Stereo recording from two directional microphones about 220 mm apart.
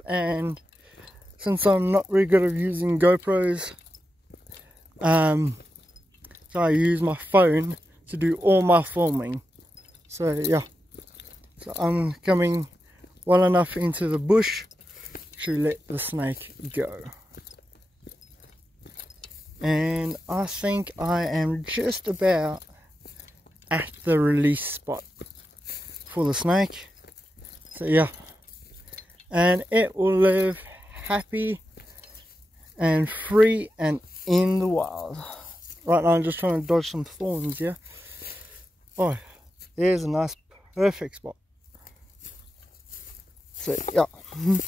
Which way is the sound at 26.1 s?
5° right (ahead or behind).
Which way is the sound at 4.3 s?
50° left (ahead or behind).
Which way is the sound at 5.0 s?
5° right (ahead or behind).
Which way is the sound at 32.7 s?
5° right (ahead or behind).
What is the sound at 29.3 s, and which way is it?
Speech, 5° right (ahead or behind).